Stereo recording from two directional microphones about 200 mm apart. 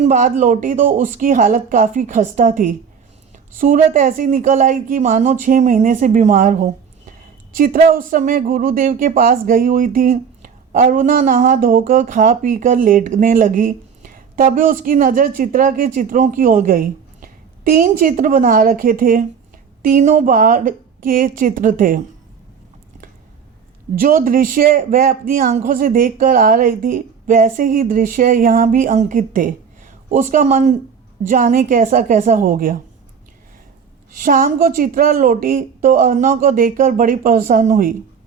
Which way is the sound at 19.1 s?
45° right (ahead or behind).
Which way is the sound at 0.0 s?
40° right (ahead or behind).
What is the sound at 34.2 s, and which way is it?
A man's voice, 45° right (ahead or behind).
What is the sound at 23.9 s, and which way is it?
A man's voice, 45° right (ahead or behind).